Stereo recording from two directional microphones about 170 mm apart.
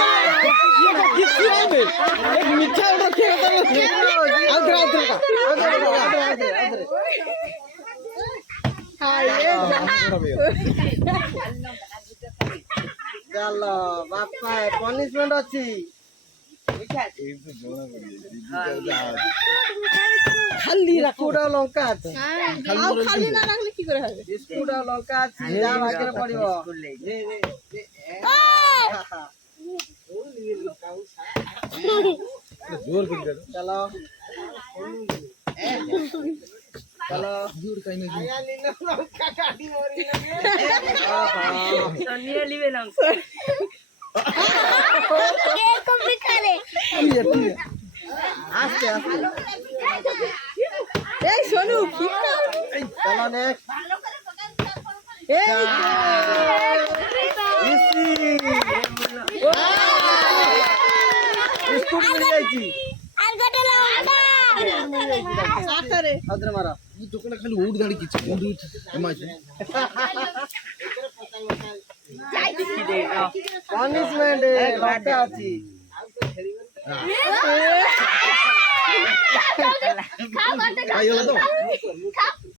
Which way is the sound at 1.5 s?
40° left (ahead or behind).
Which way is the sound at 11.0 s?
20° right (ahead or behind).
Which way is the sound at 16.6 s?
Centre (ahead or behind).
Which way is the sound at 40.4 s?
20° right (ahead or behind).